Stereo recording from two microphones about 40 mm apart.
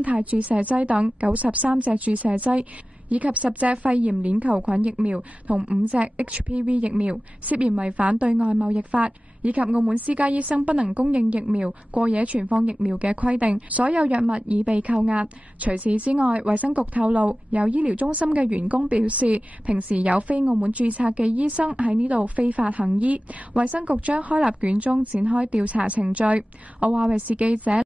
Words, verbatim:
態注射劑等九十三隻注射劑，以及十隻肺炎鏈球菌疫苗同五隻 H P V 疫苗，涉嫌違反對外貿易法以及澳門私家醫生不能供應疫苗、過夜存放疫苗嘅規定，所有藥物已被扣押。除此之外，衛生局透露，有醫療中心嘅員工表示，平時有非澳門註冊嘅醫生喺呢度非法行醫，衛生局將開立卷宗展開調查程序。我華衛視記者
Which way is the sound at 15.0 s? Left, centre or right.
Right.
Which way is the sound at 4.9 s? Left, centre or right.
Right.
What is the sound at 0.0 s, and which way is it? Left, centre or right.
A woman's voice, right.